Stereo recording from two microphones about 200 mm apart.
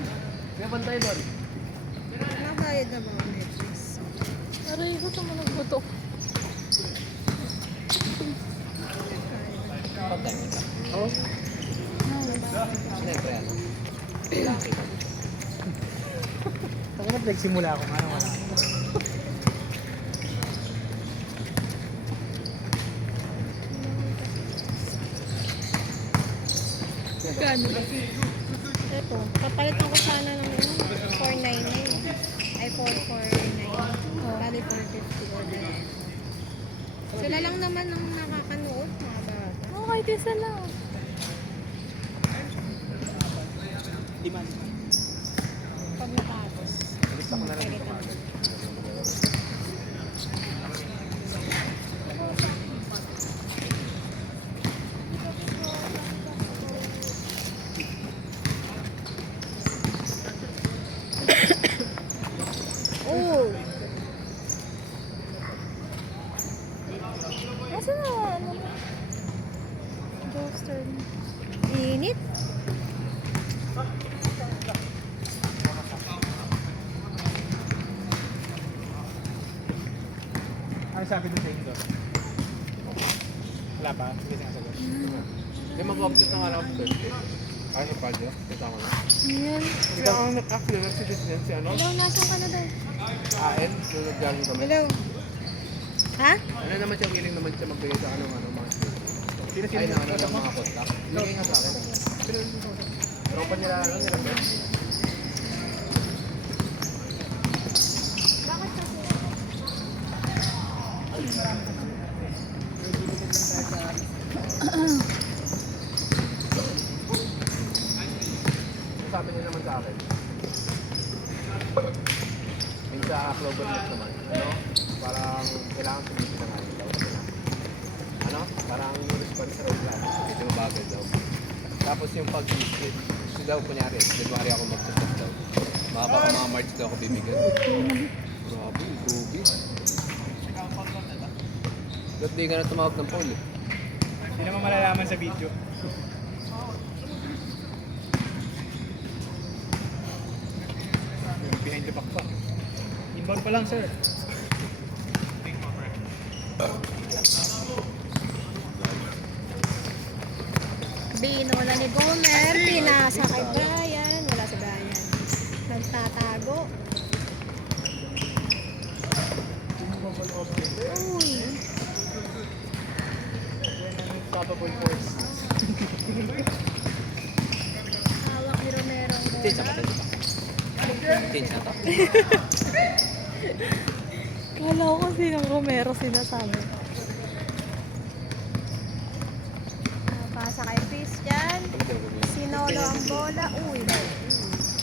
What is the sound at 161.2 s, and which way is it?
Basketball bounce, 60° right (ahead or behind).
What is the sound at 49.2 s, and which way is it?
Basketball bounce, 50° left (ahead or behind).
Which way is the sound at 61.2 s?
40° right (ahead or behind).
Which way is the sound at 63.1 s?
35° right (ahead or behind).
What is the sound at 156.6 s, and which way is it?
Speech, 30° right (ahead or behind).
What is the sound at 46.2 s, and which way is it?
Basketball bounce, 35° left (ahead or behind).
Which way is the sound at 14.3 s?
55° left (ahead or behind).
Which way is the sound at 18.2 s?
60° right (ahead or behind).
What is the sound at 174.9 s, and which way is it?
Speech, 5° right (ahead or behind).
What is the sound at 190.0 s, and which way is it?
Basketball bounce, 5° left (ahead or behind).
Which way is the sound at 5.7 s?
20° left (ahead or behind).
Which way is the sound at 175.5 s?
10° right (ahead or behind).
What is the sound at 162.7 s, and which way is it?
Speech, 35° right (ahead or behind).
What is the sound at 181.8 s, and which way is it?
Speech, 40° left (ahead or behind).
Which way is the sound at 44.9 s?
15° right (ahead or behind).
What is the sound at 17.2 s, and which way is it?
Speech, 15° right (ahead or behind).